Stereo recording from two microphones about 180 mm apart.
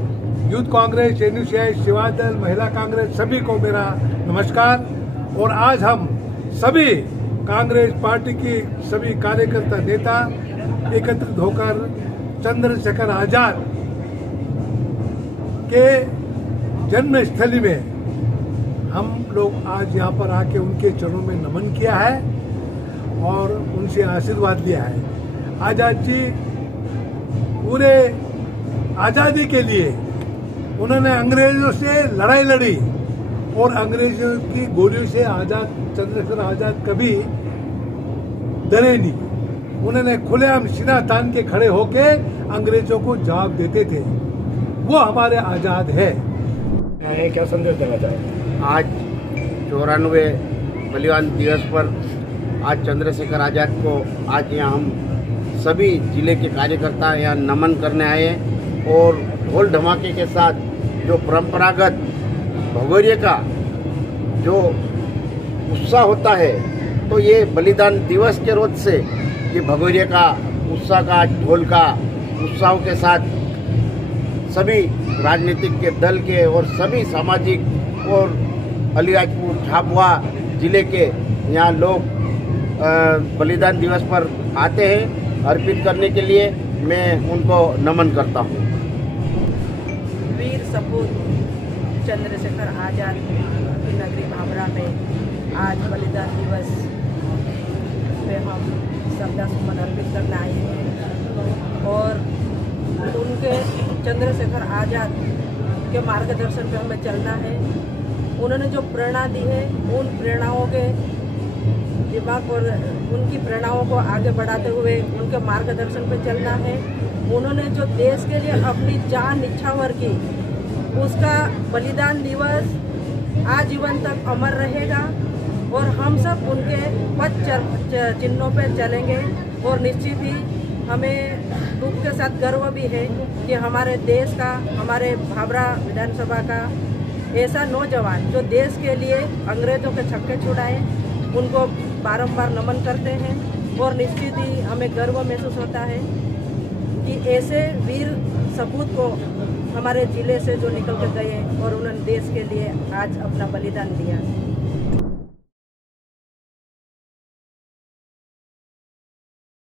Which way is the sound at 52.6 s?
30° right (ahead or behind).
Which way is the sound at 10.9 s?
10° right (ahead or behind).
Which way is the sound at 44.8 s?
15° right (ahead or behind).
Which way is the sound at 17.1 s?
15° right (ahead or behind).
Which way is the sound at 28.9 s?
15° right (ahead or behind).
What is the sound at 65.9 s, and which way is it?
Speech, 30° right (ahead or behind).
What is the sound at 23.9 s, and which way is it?
A man's voice, 15° right (ahead or behind).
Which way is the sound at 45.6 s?
15° right (ahead or behind).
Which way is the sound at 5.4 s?
10° right (ahead or behind).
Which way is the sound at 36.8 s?
15° right (ahead or behind).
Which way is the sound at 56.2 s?
30° right (ahead or behind).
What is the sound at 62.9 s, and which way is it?
Speech, 20° right (ahead or behind).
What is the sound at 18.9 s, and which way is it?
Speech, 15° right (ahead or behind).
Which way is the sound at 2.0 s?
10° right (ahead or behind).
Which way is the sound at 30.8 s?
15° right (ahead or behind).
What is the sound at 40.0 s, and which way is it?
A man's voice, 15° right (ahead or behind).